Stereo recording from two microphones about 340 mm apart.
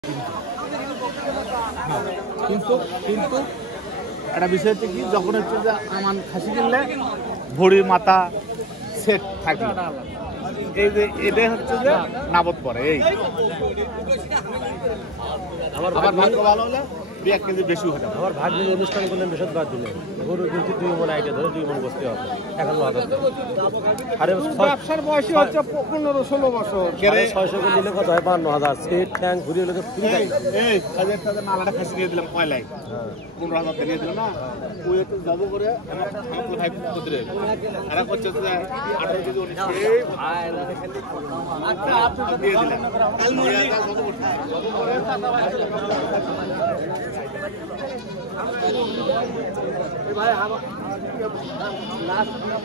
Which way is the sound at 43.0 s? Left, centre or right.
Centre.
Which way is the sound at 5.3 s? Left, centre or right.
Centre.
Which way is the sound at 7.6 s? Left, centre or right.
Centre.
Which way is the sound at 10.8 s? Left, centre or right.
Centre.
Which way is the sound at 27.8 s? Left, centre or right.
Centre.